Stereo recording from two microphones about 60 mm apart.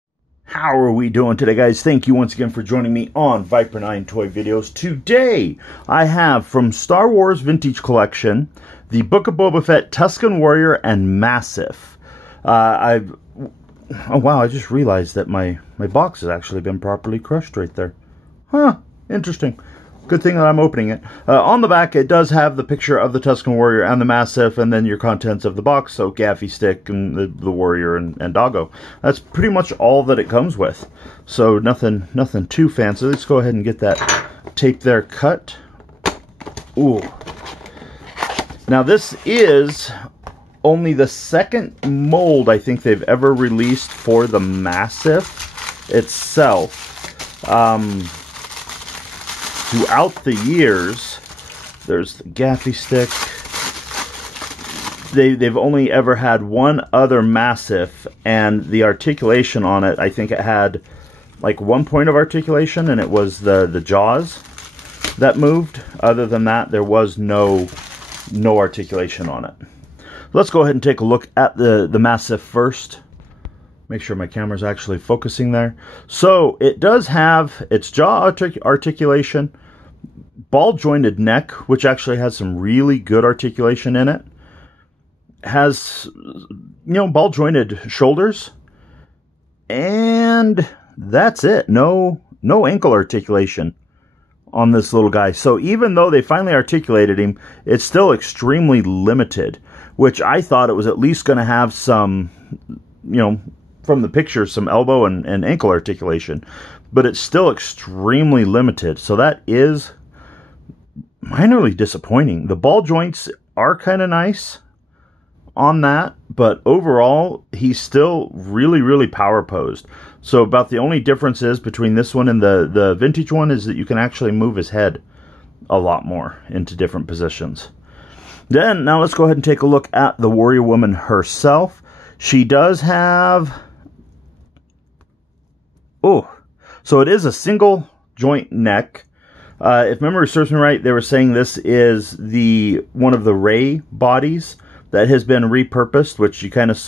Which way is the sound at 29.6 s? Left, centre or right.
Left.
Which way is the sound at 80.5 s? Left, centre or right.
Left.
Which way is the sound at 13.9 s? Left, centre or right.
Left.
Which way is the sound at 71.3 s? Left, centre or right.
Left.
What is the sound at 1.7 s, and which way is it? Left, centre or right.
Speech, left.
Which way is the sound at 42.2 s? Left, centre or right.
Left.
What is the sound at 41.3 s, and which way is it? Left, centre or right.
Speech, centre.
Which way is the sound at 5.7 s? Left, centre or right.
Left.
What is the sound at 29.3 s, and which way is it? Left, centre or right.
Speech, left.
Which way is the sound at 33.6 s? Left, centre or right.
Left.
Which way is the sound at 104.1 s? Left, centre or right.
Right.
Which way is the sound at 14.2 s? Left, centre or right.
Left.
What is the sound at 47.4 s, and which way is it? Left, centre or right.
Speech, left.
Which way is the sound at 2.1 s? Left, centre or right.
Left.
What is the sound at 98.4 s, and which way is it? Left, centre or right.
Speech, left.